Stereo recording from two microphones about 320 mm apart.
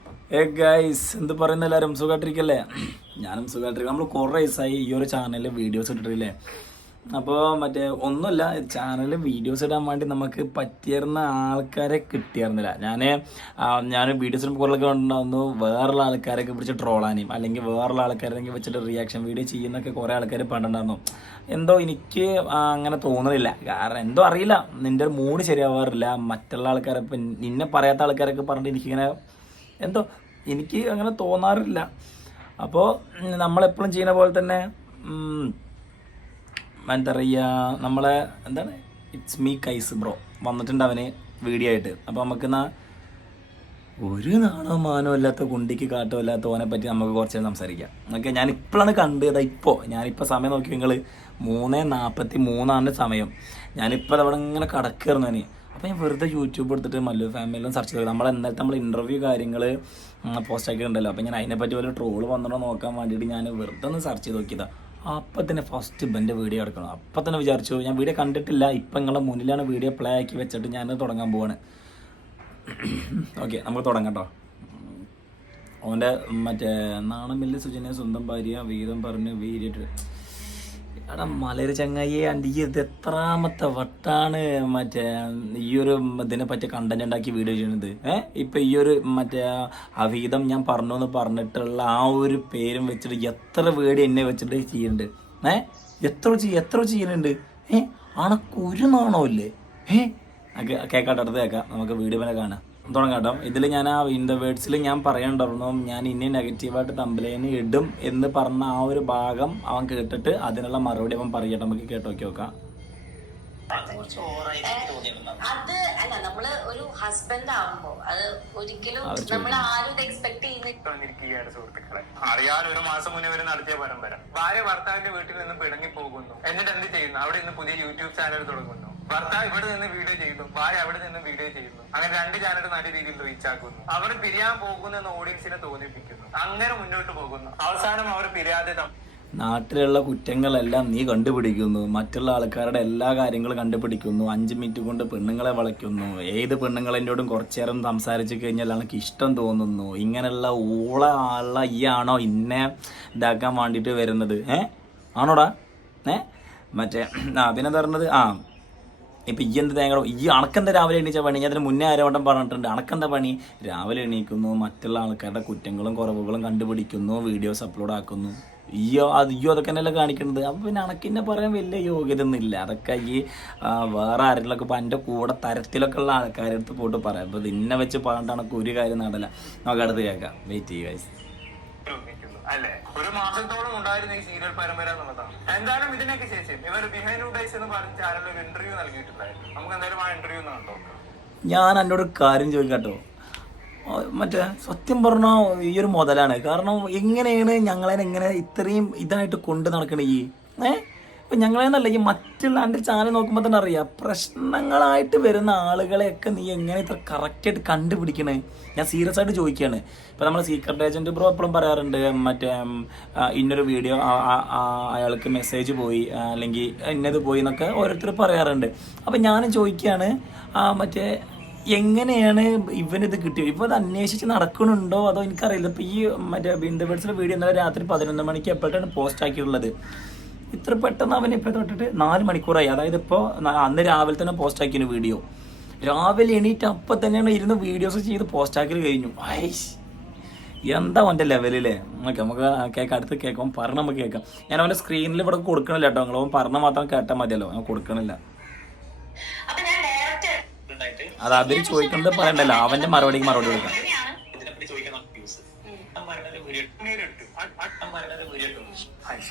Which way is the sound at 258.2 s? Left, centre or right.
Centre.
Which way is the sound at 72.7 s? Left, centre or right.
Centre.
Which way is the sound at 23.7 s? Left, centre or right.
Centre.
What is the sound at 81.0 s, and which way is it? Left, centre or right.
Speech, centre.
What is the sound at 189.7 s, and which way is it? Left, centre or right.
A man's voice, centre.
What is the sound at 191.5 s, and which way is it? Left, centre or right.
A woman's voice, centre.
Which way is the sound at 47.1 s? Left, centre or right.
Centre.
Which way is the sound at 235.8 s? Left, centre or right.
Centre.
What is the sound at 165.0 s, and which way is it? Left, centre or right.
Speech, centre.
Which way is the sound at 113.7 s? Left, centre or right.
Centre.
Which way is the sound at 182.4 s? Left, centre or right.
Centre.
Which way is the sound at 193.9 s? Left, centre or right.
Centre.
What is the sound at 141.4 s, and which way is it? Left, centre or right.
A man's voice, centre.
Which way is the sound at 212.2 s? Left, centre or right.
Centre.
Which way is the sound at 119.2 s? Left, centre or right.
Centre.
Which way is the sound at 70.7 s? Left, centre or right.
Centre.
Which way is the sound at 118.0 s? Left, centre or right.
Centre.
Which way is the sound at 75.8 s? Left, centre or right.
Centre.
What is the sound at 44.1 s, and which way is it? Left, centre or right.
Speech, centre.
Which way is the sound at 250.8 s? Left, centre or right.
Centre.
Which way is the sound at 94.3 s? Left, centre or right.
Centre.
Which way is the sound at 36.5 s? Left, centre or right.
Centre.